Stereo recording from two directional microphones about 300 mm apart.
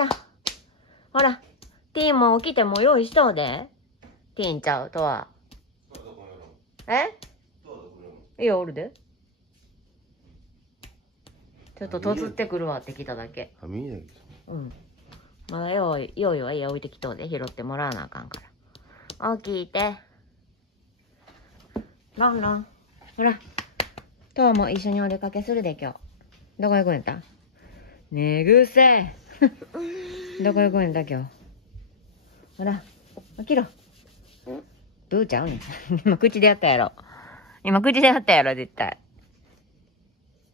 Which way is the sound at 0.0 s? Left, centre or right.
Centre.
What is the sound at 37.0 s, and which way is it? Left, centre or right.
A woman's voice, centre.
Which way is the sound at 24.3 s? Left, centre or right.
Left.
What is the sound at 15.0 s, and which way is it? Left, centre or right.
Speech, centre.